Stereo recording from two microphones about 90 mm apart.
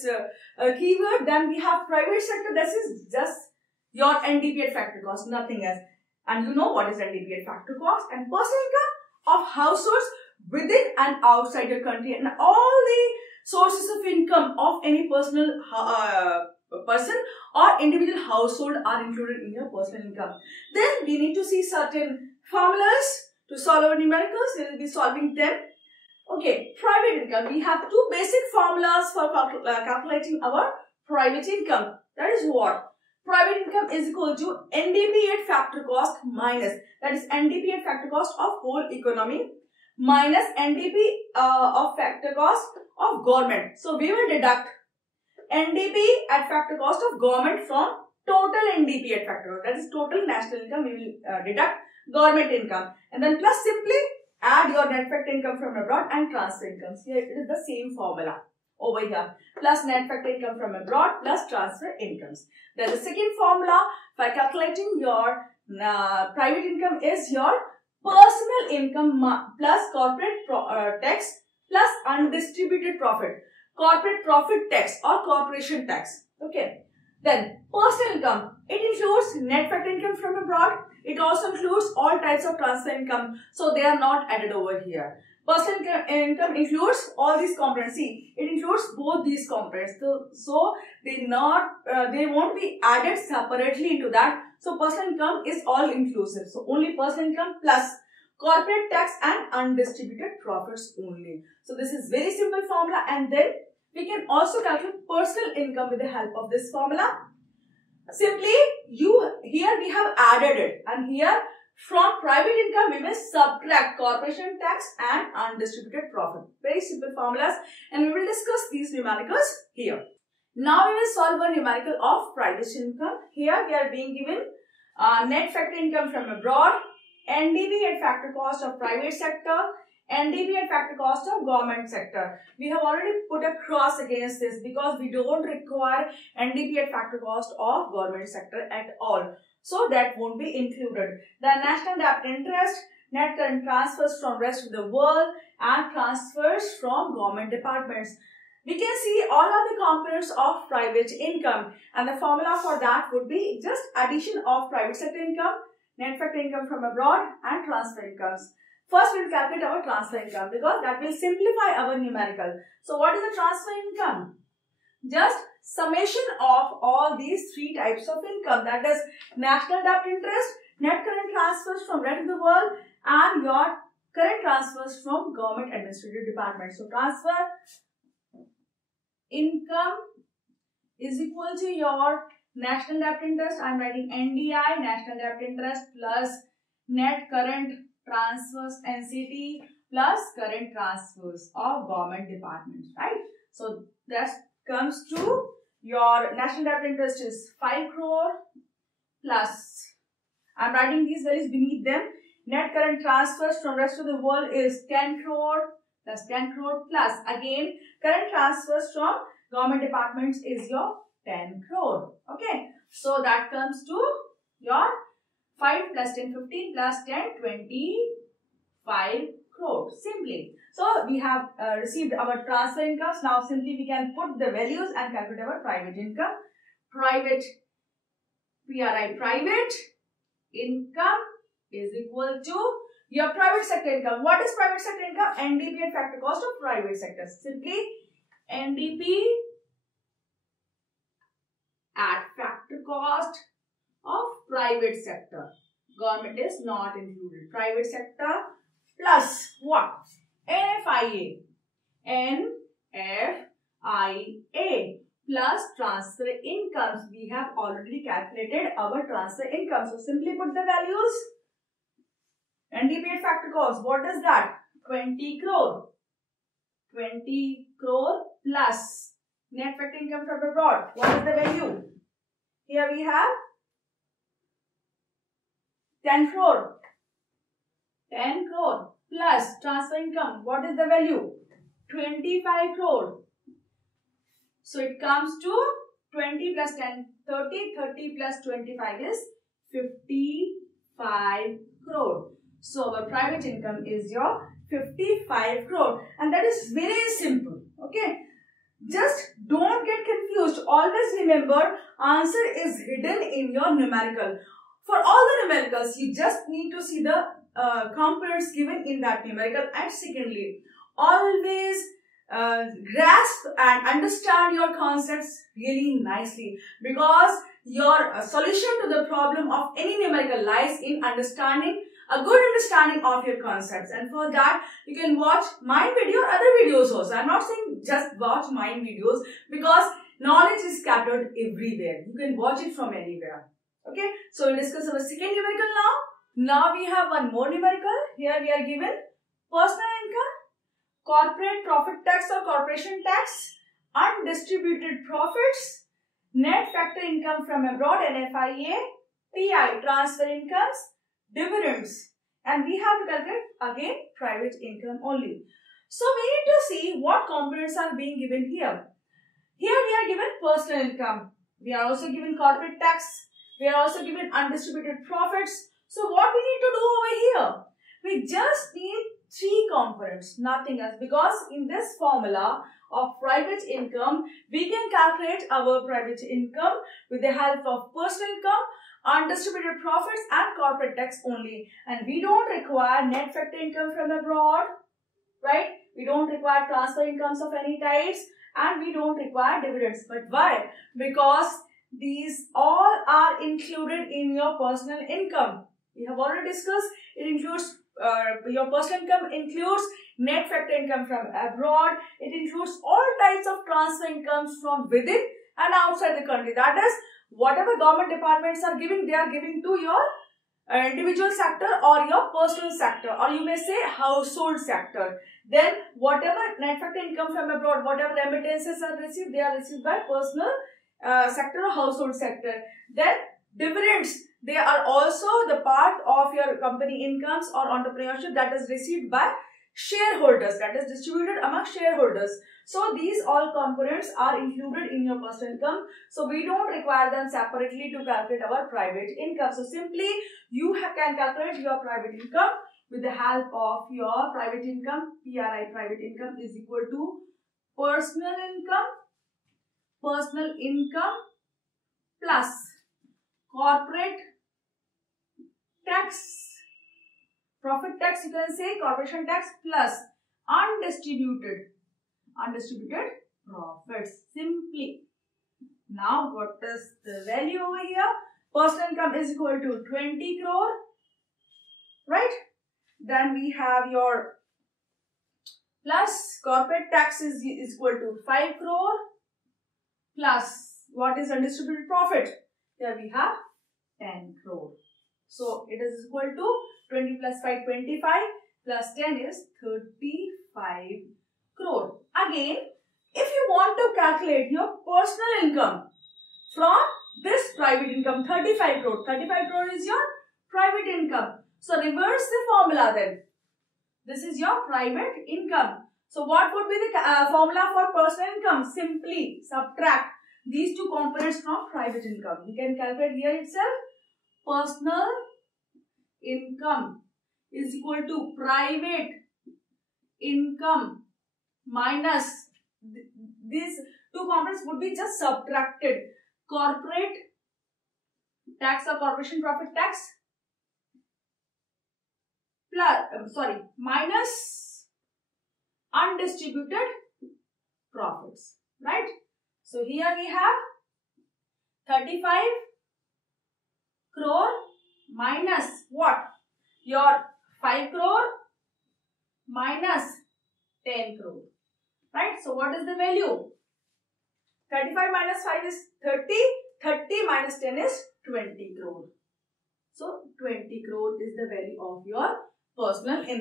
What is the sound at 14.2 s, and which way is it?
Speech, 15° right (ahead or behind).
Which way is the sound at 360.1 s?
Centre (ahead or behind).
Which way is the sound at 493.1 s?
15° right (ahead or behind).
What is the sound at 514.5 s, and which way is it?
A woman's voice, 5° left (ahead or behind).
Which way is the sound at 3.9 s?
20° right (ahead or behind).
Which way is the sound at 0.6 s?
5° right (ahead or behind).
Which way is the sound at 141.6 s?
Centre (ahead or behind).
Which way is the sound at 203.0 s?
10° right (ahead or behind).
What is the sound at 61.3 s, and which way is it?
A woman's voice, 5° right (ahead or behind).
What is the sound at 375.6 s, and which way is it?
A woman's voice, 5° left (ahead or behind).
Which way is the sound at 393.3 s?
Centre (ahead or behind).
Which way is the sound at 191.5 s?
5° left (ahead or behind).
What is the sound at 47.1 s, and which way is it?
A woman's voice, 5° right (ahead or behind).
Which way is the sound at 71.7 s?
5° right (ahead or behind).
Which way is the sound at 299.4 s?
15° right (ahead or behind).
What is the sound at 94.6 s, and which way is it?
A woman's voice, 10° right (ahead or behind).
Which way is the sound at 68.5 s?
10° right (ahead or behind).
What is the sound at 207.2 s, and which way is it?
Speech, centre (ahead or behind).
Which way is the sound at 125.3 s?
Centre (ahead or behind).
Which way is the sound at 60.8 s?
15° right (ahead or behind).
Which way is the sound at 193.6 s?
5° right (ahead or behind).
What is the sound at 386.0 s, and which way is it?
A woman's voice, 5° right (ahead or behind).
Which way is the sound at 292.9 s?
Centre (ahead or behind).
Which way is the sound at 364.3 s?
5° right (ahead or behind).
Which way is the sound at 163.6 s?
Centre (ahead or behind).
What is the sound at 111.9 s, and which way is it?
A woman's voice, 15° right (ahead or behind).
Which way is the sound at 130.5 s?
Centre (ahead or behind).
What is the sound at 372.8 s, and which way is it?
A woman's voice, 25° right (ahead or behind).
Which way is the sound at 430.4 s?
Centre (ahead or behind).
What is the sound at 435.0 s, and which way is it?
A woman's voice, 5° right (ahead or behind).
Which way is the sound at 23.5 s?
5° right (ahead or behind).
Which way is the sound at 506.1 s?
10° right (ahead or behind).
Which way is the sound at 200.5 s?
10° right (ahead or behind).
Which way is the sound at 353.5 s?
Centre (ahead or behind).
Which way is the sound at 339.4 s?
Centre (ahead or behind).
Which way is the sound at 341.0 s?
Centre (ahead or behind).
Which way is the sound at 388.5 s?
15° right (ahead or behind).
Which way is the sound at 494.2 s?
5° right (ahead or behind).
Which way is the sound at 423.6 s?
Centre (ahead or behind).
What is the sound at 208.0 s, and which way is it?
A woman's voice, 15° right (ahead or behind).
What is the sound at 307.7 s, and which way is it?
A woman's voice, 20° right (ahead or behind).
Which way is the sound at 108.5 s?
5° right (ahead or behind).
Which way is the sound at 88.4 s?
10° right (ahead or behind).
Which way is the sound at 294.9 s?
20° right (ahead or behind).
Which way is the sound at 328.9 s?
20° right (ahead or behind).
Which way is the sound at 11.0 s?
25° right (ahead or behind).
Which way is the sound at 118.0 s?
5° right (ahead or behind).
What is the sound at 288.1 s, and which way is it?
A woman's voice, centre (ahead or behind).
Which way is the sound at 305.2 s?
20° right (ahead or behind).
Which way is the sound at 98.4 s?
10° right (ahead or behind).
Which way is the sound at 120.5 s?
Centre (ahead or behind).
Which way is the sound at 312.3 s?
20° right (ahead or behind).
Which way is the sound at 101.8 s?
5° right (ahead or behind).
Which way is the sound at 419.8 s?
Centre (ahead or behind).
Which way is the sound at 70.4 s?
5° right (ahead or behind).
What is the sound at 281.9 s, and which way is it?
A woman's voice, 5° left (ahead or behind).